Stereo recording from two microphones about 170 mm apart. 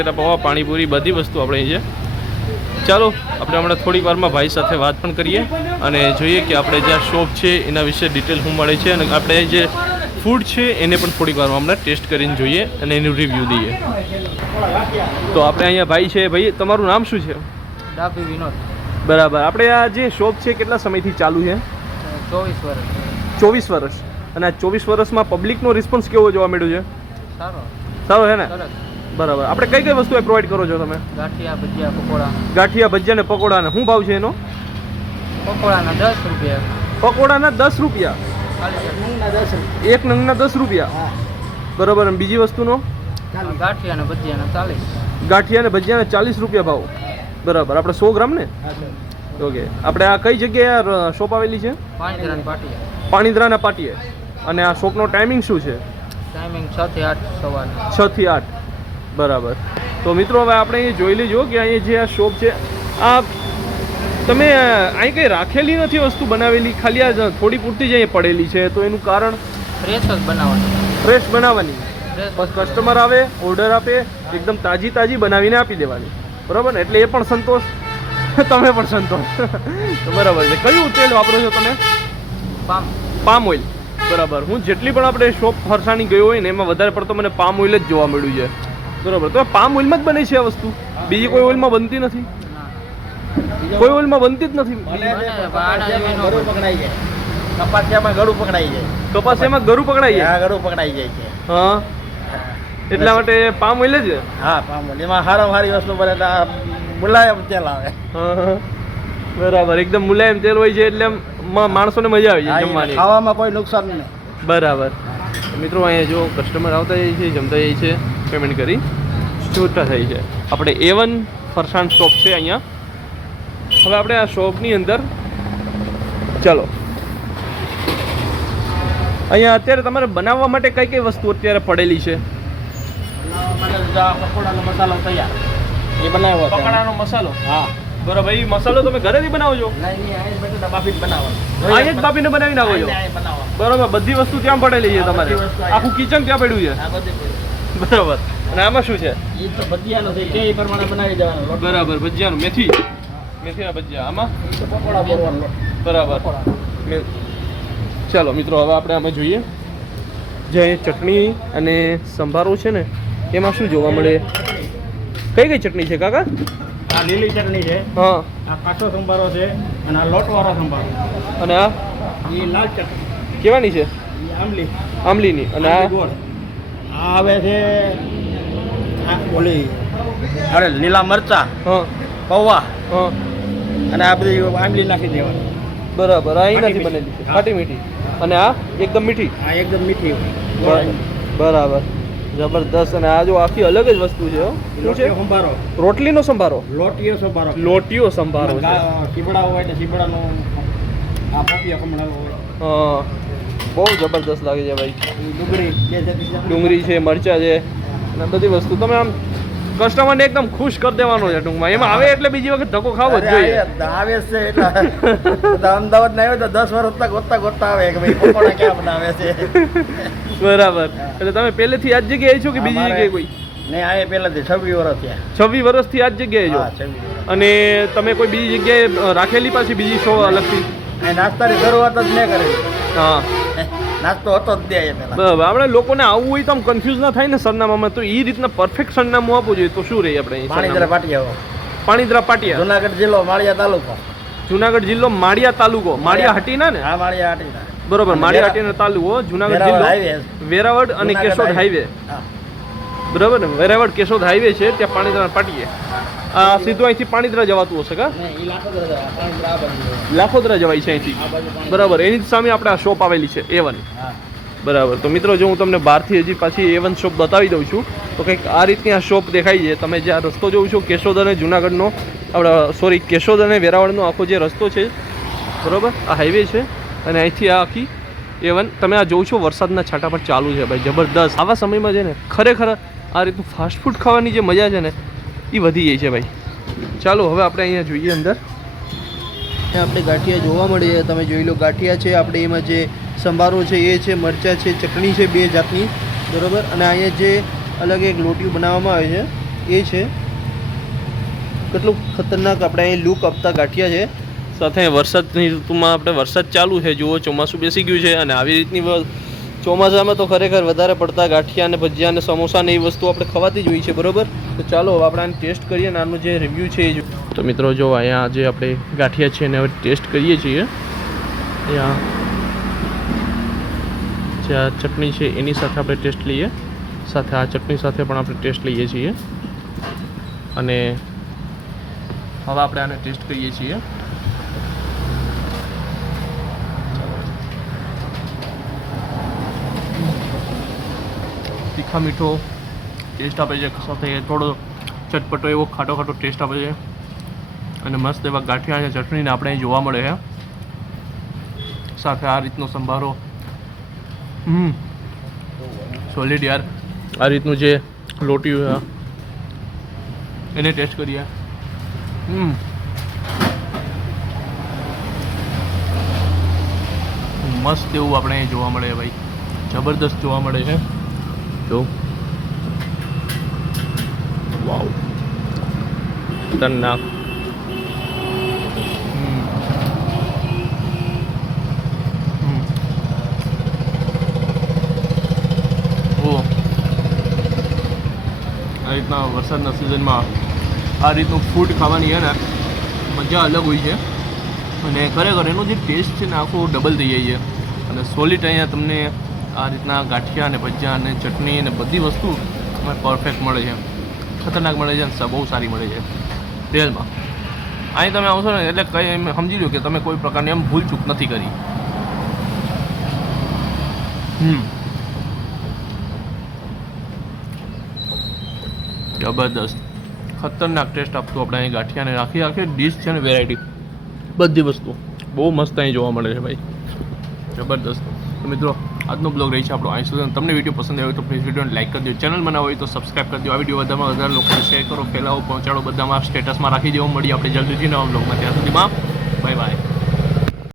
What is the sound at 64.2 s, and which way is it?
Speech, 10° right (ahead or behind).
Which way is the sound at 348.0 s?
15° right (ahead or behind).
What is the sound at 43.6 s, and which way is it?
Speech, 5° right (ahead or behind).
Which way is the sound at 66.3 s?
15° right (ahead or behind).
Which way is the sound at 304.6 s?
Centre (ahead or behind).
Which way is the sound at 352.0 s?
15° right (ahead or behind).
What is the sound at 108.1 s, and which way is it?
A man's voice, 5° left (ahead or behind).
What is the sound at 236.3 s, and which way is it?
Speech, 15° right (ahead or behind).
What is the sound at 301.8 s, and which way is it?
Speech, 15° left (ahead or behind).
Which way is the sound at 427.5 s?
15° right (ahead or behind).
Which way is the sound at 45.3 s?
15° right (ahead or behind).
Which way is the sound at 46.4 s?
20° right (ahead or behind).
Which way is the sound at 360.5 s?
10° right (ahead or behind).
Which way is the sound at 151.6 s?
5° left (ahead or behind).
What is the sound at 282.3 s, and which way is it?
Speech, centre (ahead or behind).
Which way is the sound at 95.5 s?
5° right (ahead or behind).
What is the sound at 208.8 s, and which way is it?
Speech, 10° right (ahead or behind).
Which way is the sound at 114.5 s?
5° left (ahead or behind).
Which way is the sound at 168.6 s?
55° left (ahead or behind).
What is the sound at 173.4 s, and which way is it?
A man's voice, centre (ahead or behind).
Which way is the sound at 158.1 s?
20° right (ahead or behind).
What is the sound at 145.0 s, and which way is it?
Speech, 5° left (ahead or behind).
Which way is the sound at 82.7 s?
10° right (ahead or behind).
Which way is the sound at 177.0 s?
50° left (ahead or behind).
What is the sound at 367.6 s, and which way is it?
Speech, 15° right (ahead or behind).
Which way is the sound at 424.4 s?
Centre (ahead or behind).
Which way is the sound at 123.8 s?
Centre (ahead or behind).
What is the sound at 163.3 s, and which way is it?
Cutlery, 5° right (ahead or behind).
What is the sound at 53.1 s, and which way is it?
Speech, 15° right (ahead or behind).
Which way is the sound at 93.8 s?
10° right (ahead or behind).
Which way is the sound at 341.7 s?
15° right (ahead or behind).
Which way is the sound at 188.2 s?
5° right (ahead or behind).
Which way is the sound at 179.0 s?
50° left (ahead or behind).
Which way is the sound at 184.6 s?
20° left (ahead or behind).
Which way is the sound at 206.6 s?
Centre (ahead or behind).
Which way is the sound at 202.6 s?
Centre (ahead or behind).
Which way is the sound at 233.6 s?
Centre (ahead or behind).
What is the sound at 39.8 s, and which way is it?
Speech, 15° right (ahead or behind).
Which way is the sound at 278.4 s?
Centre (ahead or behind).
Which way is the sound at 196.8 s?
65° left (ahead or behind).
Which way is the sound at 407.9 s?
10° right (ahead or behind).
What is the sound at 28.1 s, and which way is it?
Speech, 10° right (ahead or behind).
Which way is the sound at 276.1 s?
Centre (ahead or behind).